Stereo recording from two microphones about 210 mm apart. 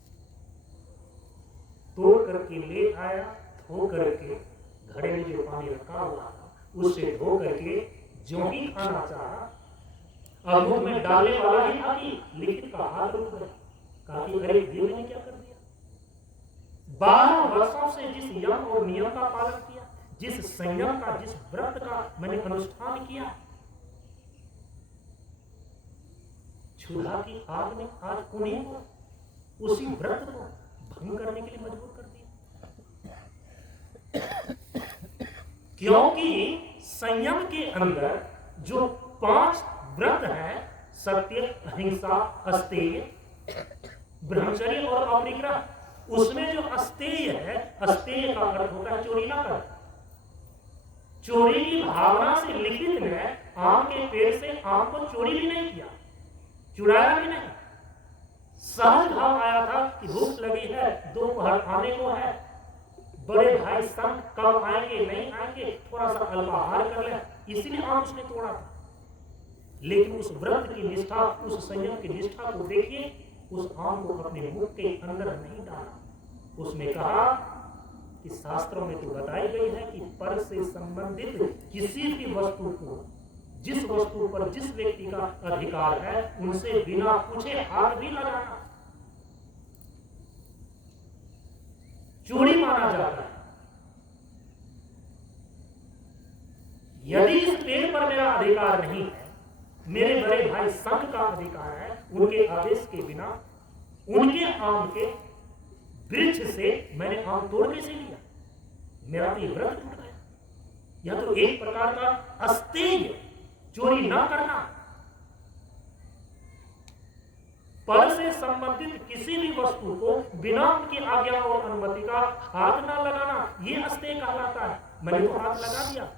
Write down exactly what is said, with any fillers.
तोड़ करके ले आया, धो करके घड़े में जो पानी रखा हुआ था उससे धो करके जो ही खाना चाहा, अब मुंह में डालने वाला ही था कि लिखित का हाथ रुक गया। काफी अरे देव ने क्या कर दिया? बारह वर्षों से जिस यम और नियम का पालन किया, जिस संयम का, जिस व्रत का मैंने अनुष्ठान किया, क्षुधा की आग ने आज उन्हीं को, उसी व्रत को भंग करने के लिए मजबूर कर दिया। क्योंकि संयम के अंदर जो पांच व्रत है, सत्य, अहिंसा, अस्तेय, ब्रह्मचर्य और अपरिग्रह, उसमें जो अस्तेय है, अस्तेय का अर्थ होता है चोरी ना कर। चोरी की भावना से लिखित ने आम के पेड़ से आम को चोरी भी नहीं किया, चुराया भी नहीं। सहज भाव आया था कि भूख लगी है, दोपहर आने को है, बड़े भाई संत कब आएंगे नहीं आएंगे, थोड़ा सा अल्पाहार कर ले, इसलिए आम उसने तोड़ा था। लेकिन उस व्रत की निष्ठा, उस संयम की निष्ठा को देखिए, उस आम को अपने मुख के अंदर नहीं डाला। उसने कहा कि शास्त्रों में तो बताई गई है कि पर से संबंधित किसी भी वस्तु को, जिस वस्तु पर जिस व्यक्ति का अधिकार है, उनसे बिना पूछे हाथ भी लगाना चोरी माना जाता है। यदि इस पेड़ पर मेरा अधिकार नहीं है, मेरे बड़े भाई संघ का अधिकार है, उनके आदेश के बिना उनके आम के वृक्ष से मैंने आम तोड़ने से लिया, मेरा तो व्रत टूट गया। यह तो एक प्रकार का अस्तेय, चोरी ना करना। पर से संबंधित किसी भी वस्तु को बिना उनकी आज्ञा और अनुमति का हाथ ना लगाना, ये अस्तेय कहलाता है। मैंने तो हाथ लगा दिया,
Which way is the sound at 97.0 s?
5° right (ahead or behind).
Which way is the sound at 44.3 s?
5° right (ahead or behind).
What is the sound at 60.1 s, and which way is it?
A man's voice, 20° right (ahead or behind).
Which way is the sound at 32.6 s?
20° right (ahead or behind).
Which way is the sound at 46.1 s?
5° right (ahead or behind).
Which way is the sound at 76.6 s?
5° right (ahead or behind).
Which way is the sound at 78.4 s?
5° right (ahead or behind).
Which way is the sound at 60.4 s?
Centre (ahead or behind).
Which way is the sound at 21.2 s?
5° right (ahead or behind).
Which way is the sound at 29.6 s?
5° right (ahead or behind).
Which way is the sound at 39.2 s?
5° right (ahead or behind).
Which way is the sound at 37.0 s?
Centre (ahead or behind).